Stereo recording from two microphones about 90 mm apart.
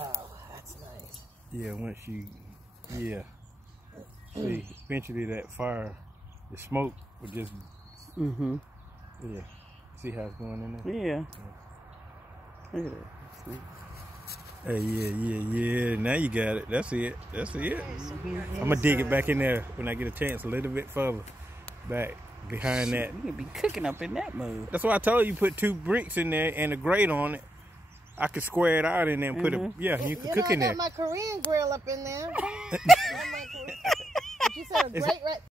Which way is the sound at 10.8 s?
Centre (ahead or behind).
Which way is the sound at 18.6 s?
25° right (ahead or behind).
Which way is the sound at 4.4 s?
25° right (ahead or behind).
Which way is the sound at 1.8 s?
20° right (ahead or behind).